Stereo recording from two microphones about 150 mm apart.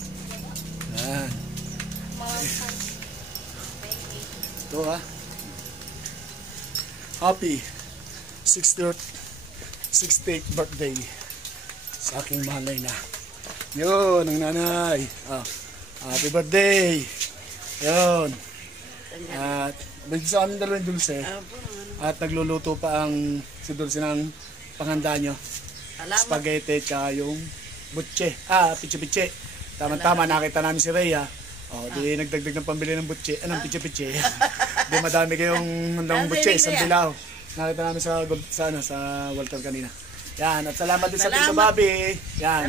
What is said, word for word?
Yan. Ito ha. Happy sixty-eighth birthday sa aking malay na. Yun, ang nanay. Ah, happy birthday. Yun. At bigyan sa amin dalawang dulce. At nagluluto pa ang si Dulce ng panghanda nyo. Spaghetti at yung butche. Ah, piche-piche. Tama-tama, nakita namin si Rhea. O, di nagdagdag ng pambili ng butche. Anong piche-piche? Di madami kayong handang butche, isang bilaw. Nakita namin sa, sa, ano, sa Walter kanina. Yan, at salamat din sa Tito Bobby. Yan.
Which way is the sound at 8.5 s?
Centre (ahead or behind).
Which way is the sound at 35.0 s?
15° right (ahead or behind).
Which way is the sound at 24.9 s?
10° right (ahead or behind).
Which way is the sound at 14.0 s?
Centre (ahead or behind).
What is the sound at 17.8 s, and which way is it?
Speech, 15° right (ahead or behind).